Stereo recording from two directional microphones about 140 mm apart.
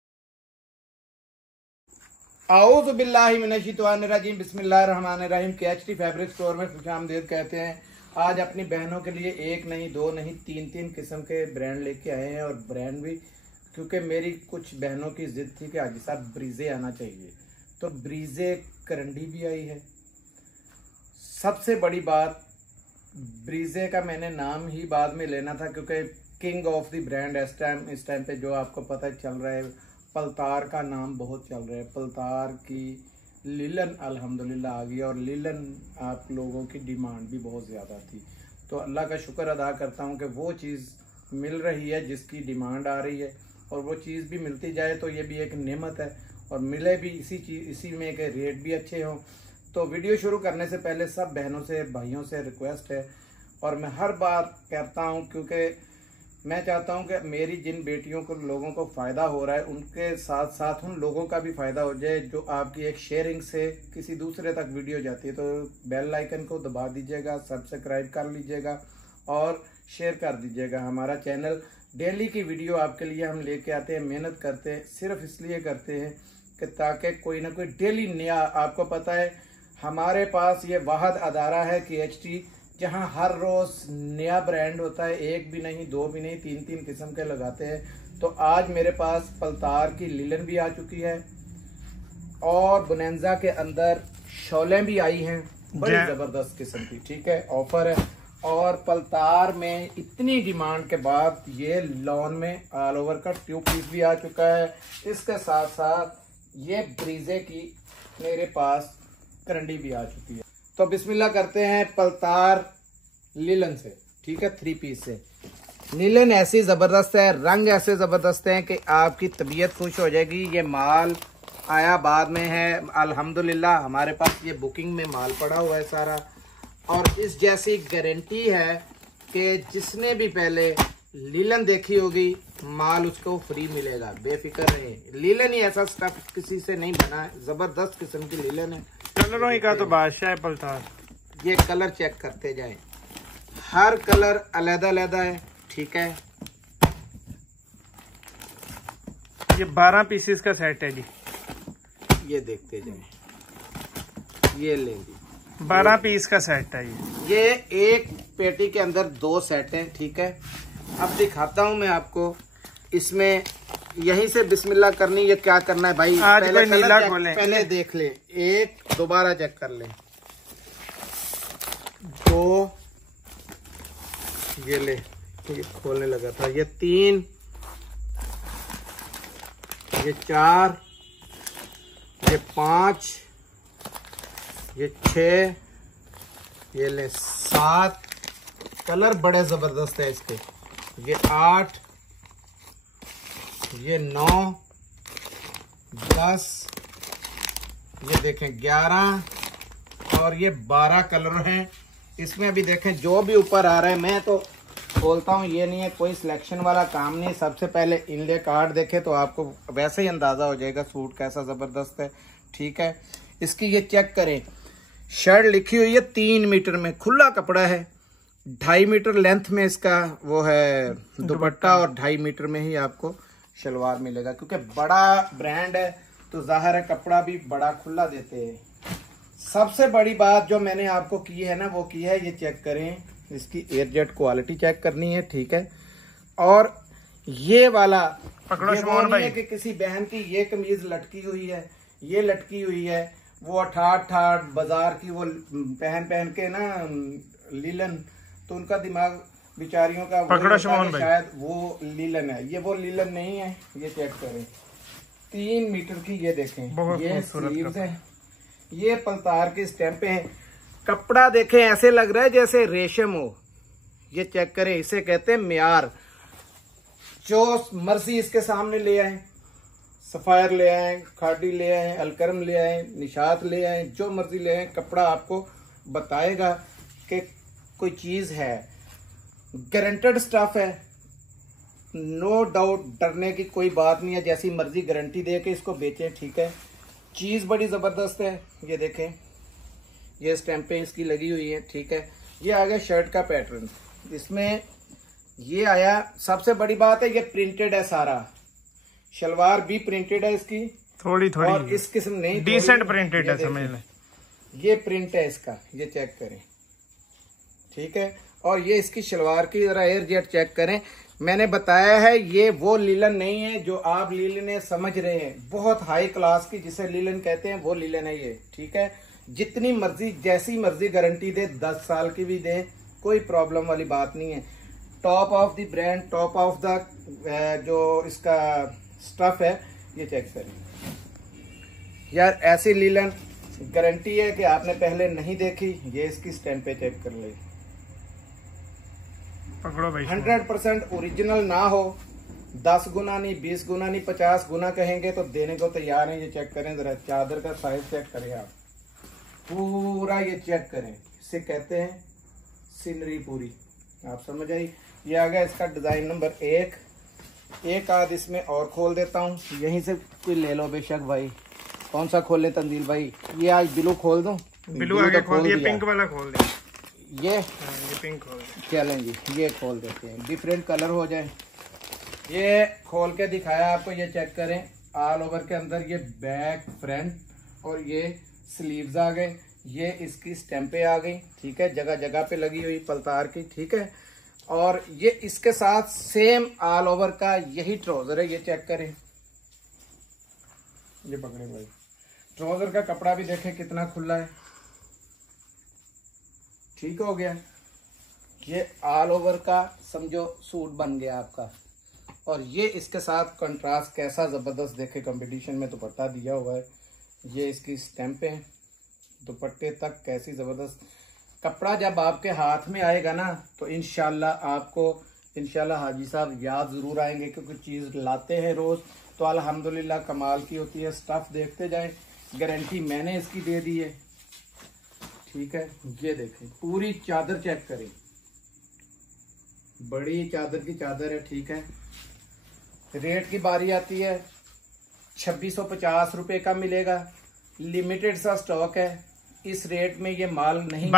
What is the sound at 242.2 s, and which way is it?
Speech, centre (ahead or behind).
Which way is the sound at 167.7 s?
40° right (ahead or behind).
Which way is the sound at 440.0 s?
10° right (ahead or behind).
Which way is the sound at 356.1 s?
25° right (ahead or behind).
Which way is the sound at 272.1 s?
5° right (ahead or behind).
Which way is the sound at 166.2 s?
20° right (ahead or behind).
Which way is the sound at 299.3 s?
70° right (ahead or behind).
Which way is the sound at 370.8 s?
30° right (ahead or behind).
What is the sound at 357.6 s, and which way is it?
Speech, 45° right (ahead or behind).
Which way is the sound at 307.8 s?
50° right (ahead or behind).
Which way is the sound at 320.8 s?
55° right (ahead or behind).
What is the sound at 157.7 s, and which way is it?
Speech, 25° right (ahead or behind).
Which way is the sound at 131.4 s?
30° left (ahead or behind).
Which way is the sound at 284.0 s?
Centre (ahead or behind).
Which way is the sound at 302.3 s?
Centre (ahead or behind).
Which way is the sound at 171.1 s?
Centre (ahead or behind).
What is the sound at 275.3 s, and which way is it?
Speech, 50° right (ahead or behind).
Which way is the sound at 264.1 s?
5° left (ahead or behind).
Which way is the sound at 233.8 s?
35° right (ahead or behind).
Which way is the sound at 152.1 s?
5° right (ahead or behind).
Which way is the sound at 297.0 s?
75° right (ahead or behind).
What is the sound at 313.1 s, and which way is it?
Speech, 50° right (ahead or behind).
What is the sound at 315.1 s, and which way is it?
A man's voice, 20° right (ahead or behind).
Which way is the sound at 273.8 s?
5° right (ahead or behind).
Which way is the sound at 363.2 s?
5° right (ahead or behind).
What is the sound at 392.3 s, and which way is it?
Speech, 5° right (ahead or behind).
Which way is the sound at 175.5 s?
Centre (ahead or behind).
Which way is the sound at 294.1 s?
25° right (ahead or behind).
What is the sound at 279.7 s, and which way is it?
Speech, 30° right (ahead or behind).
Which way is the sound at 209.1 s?
25° right (ahead or behind).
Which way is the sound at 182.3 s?
Centre (ahead or behind).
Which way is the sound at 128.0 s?
30° left (ahead or behind).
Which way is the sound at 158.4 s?
40° right (ahead or behind).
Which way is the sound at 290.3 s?
40° right (ahead or behind).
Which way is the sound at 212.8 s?
25° right (ahead or behind).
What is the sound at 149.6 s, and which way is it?
Speech, 15° right (ahead or behind).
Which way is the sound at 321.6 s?
Centre (ahead or behind).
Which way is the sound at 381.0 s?
20° right (ahead or behind).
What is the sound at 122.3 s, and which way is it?
A man's voice, 5° right (ahead or behind).